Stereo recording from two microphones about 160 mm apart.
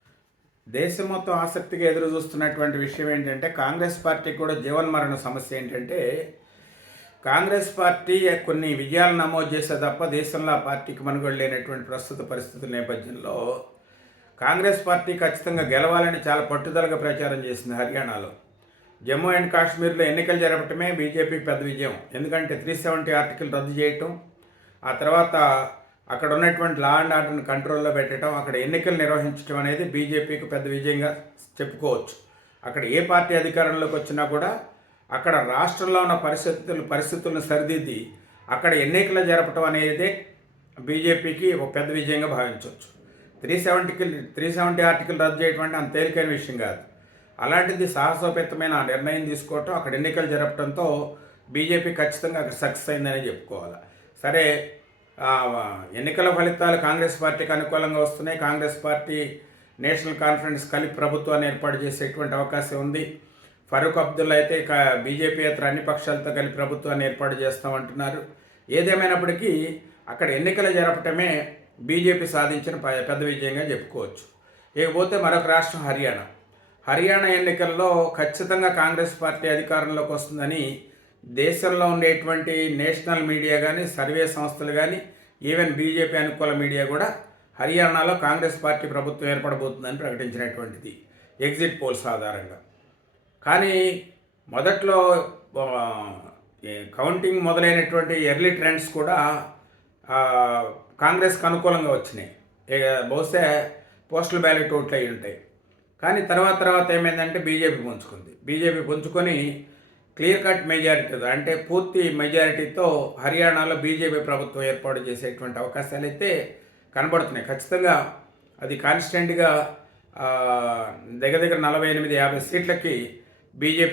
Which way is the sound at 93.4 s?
15° left (ahead or behind).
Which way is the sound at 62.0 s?
15° left (ahead or behind).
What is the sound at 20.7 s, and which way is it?
A man's voice, 15° left (ahead or behind).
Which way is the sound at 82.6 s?
15° left (ahead or behind).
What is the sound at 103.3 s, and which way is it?
A man's voice, 15° left (ahead or behind).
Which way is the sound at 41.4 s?
15° left (ahead or behind).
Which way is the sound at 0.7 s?
15° left (ahead or behind).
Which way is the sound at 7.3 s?
15° left (ahead or behind).